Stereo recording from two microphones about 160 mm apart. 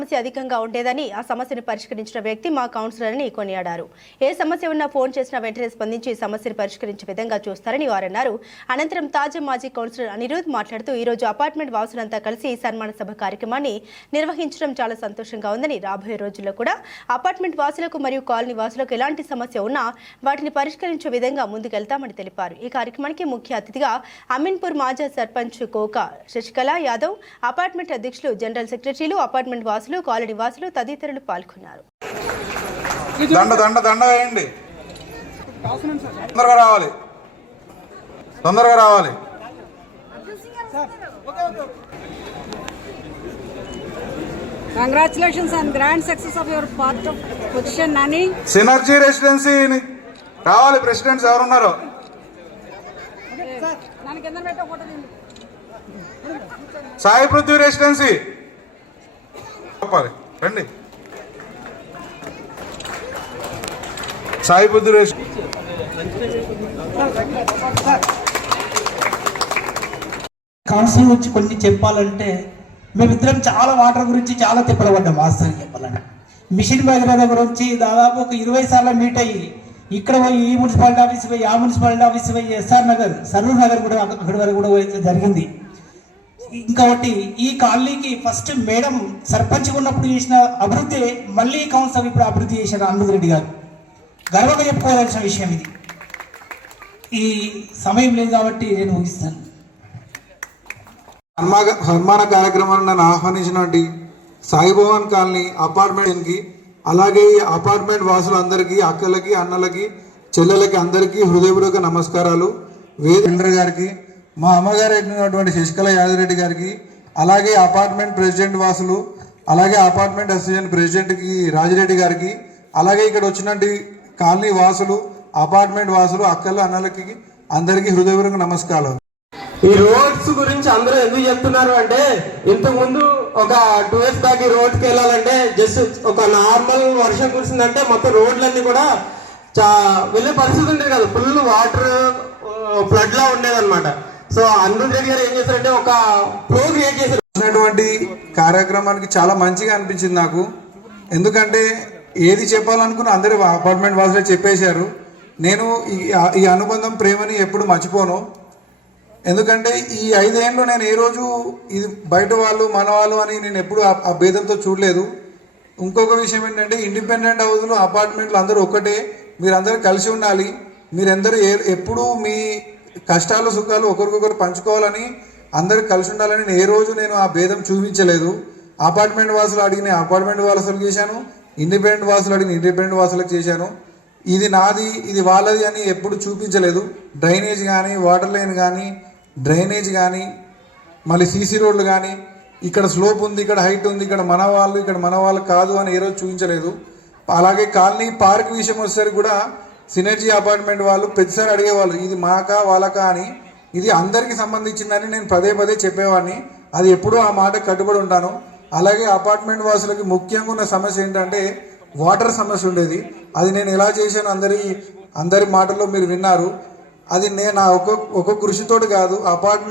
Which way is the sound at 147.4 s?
35° left (ahead or behind).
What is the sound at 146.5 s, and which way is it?
Speech, 40° right (ahead or behind).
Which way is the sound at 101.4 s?
40° left (ahead or behind).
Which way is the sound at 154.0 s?
35° left (ahead or behind).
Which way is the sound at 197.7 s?
35° left (ahead or behind).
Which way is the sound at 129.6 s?
30° right (ahead or behind).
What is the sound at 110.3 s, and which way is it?
A man's voice, 40° left (ahead or behind).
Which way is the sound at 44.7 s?
35° right (ahead or behind).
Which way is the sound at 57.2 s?
25° left (ahead or behind).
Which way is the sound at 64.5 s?
50° left (ahead or behind).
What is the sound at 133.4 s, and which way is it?
A man's voice, 30° right (ahead or behind).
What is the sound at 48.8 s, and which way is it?
A man's voice, 25° left (ahead or behind).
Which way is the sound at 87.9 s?
40° left (ahead or behind).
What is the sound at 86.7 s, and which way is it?
A man's voice, 40° left (ahead or behind).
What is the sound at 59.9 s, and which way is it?
A man's voice, 25° left (ahead or behind).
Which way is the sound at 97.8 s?
40° left (ahead or behind).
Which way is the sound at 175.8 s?
35° left (ahead or behind).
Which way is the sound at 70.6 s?
45° left (ahead or behind).